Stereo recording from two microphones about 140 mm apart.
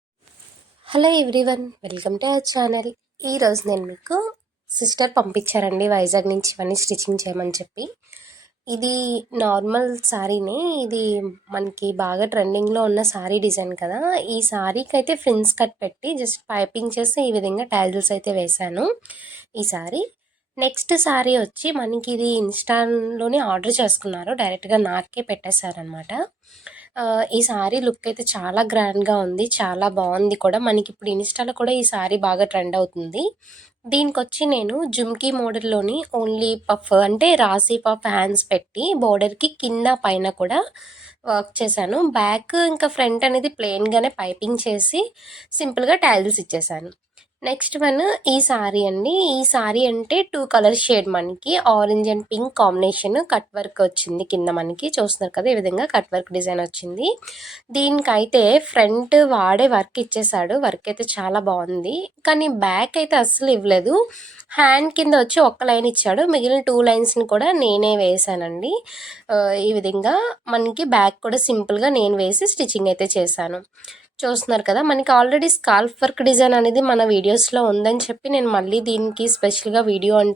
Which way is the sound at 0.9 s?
35° right (ahead or behind).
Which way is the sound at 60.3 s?
5° right (ahead or behind).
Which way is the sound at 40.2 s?
5° right (ahead or behind).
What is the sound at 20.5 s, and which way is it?
A woman's voice, 15° right (ahead or behind).